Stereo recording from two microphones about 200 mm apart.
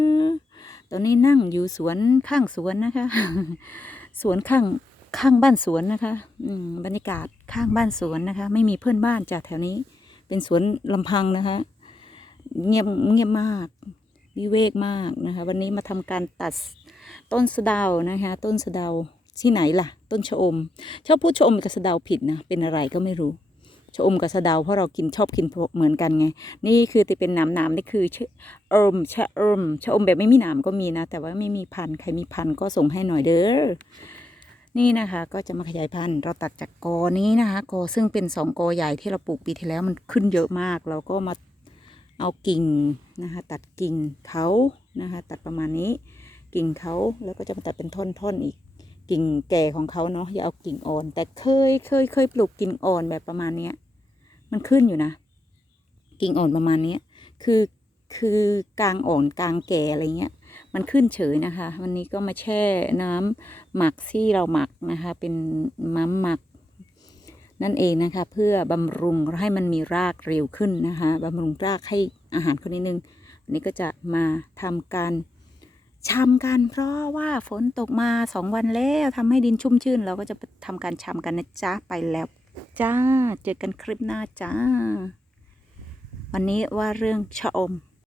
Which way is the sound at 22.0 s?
25° left (ahead or behind).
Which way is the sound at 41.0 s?
25° left (ahead or behind).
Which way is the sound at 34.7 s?
5° left (ahead or behind).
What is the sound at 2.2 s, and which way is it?
A woman's voice, 5° left (ahead or behind).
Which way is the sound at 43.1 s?
15° left (ahead or behind).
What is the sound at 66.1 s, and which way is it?
Speech, 10° left (ahead or behind).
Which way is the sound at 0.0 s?
25° left (ahead or behind).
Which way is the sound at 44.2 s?
15° left (ahead or behind).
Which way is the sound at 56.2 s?
25° left (ahead or behind).